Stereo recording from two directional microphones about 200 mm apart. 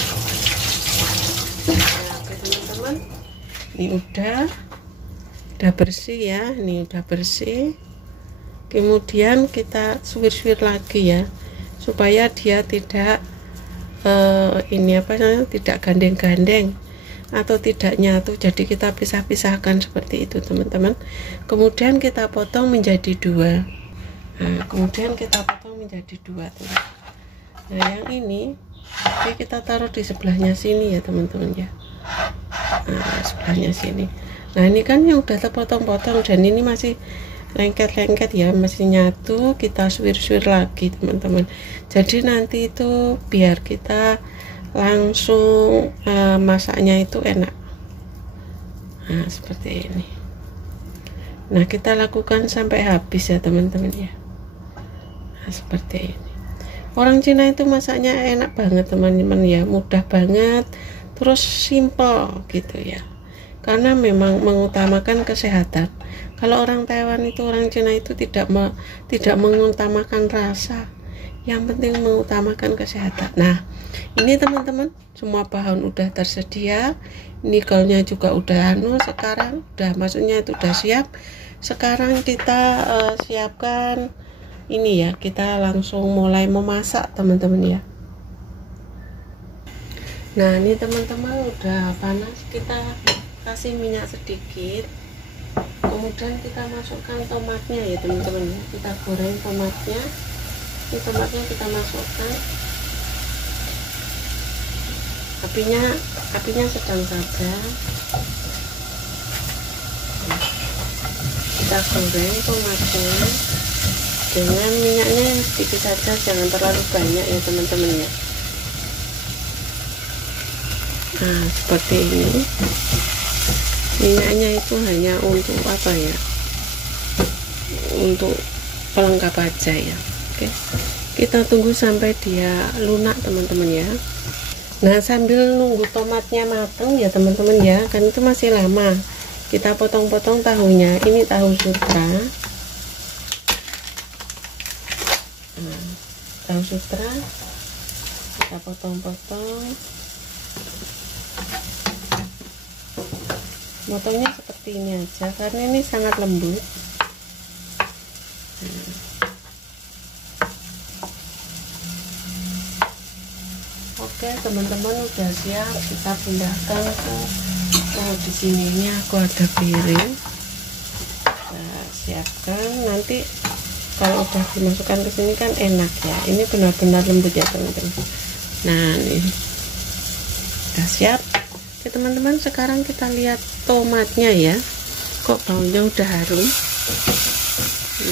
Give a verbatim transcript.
Oke teman-teman, ini udah udah bersih ya, ini udah bersih. Kemudian kita suwir-suwir lagi ya, supaya dia tidak uh, ini apa namanya, tidak gandeng-gandeng atau tidak nyatu. Jadi kita pisah-pisahkan seperti itu teman-teman. Kemudian kita potong menjadi dua. Nah, kemudian kita potong menjadi dua tuh. Nah yang ini jadi kita taruh di sebelahnya sini ya teman-teman ya. Nah, sebelahnya sini. Nah ini kan yang udah terpotong-potong dan ini masih lengket-lengket ya, masih nyatu. Kita suwir-suwir lagi teman-teman. Jadi nanti itu biar kita langsung uh, masaknya itu enak. Nah seperti ini. Nah kita lakukan sampai habis ya teman-teman ya. Nah seperti ini. Orang Cina itu masaknya enak banget teman-teman ya, mudah banget, terus simple gitu ya, karena memang mengutamakan kesehatan. Kalau orang Taiwan itu, orang Cina itu tidak me, tidak mengutamakan rasa, yang penting mengutamakan kesehatan. Nah ini teman-teman, semua bahan udah tersedia, nikelnya juga udah anu sekarang, udah maksudnya itu udah siap. Sekarang kita uh, siapkan ini ya, kita langsung mulai memasak teman-teman ya. Nah ini teman-teman udah panas, kita kasih minyak sedikit, kemudian kita masukkan tomatnya ya teman-teman ya. Kita goreng tomatnya, ini tomatnya kita masukkan, apinya apinya sedang saja. Kita goreng tomatnya dengan minyaknya yang sedikit saja, jangan terlalu banyak ya teman-teman ya. Nah seperti ini, minyaknya itu hanya untuk apa ya, untuk pelengkap aja ya. Oke, kita tunggu sampai dia lunak teman-teman ya. Nah sambil nunggu tomatnya mateng ya teman-teman ya, kan itu masih lama, kita potong-potong tahunya. Ini tahu sutra. Nah, tahu sutra kita potong-potong, potongnya seperti ini aja karena ini sangat lembut. Nah. Oke teman-teman, udah siap, kita pindahkan ke oh, di sini. Ini aku ada piring, nah, siapkan. Nanti kalau udah dimasukkan ke sini kan enak ya. Ini benar-benar lembut ya teman-teman. Nah ini udah siap. Oke teman-teman, sekarang kita lihat tomatnya ya, kok baunya udah harum.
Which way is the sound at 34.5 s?
50° right (ahead or behind).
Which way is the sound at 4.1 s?
45° right (ahead or behind).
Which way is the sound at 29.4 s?
45° right (ahead or behind).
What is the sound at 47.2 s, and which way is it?
Speech, 50° right (ahead or behind).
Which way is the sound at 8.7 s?
55° right (ahead or behind).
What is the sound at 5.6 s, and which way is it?
Speech, 55° right (ahead or behind).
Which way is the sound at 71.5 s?
50° right (ahead or behind).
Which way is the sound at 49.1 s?
50° right (ahead or behind).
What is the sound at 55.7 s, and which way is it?
Speech, 50° right (ahead or behind).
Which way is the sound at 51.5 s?
50° right (ahead or behind).